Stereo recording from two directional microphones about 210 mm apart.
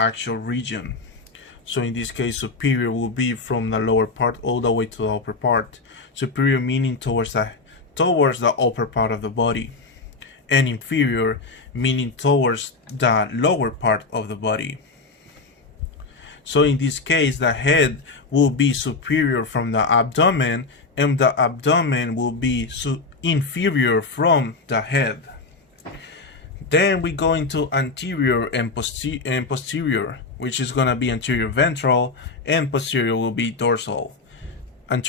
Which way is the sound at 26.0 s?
55° left (ahead or behind).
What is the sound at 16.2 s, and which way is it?
Speech, 60° left (ahead or behind).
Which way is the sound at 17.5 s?
60° left (ahead or behind).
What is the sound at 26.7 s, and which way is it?
Speech, 55° left (ahead or behind).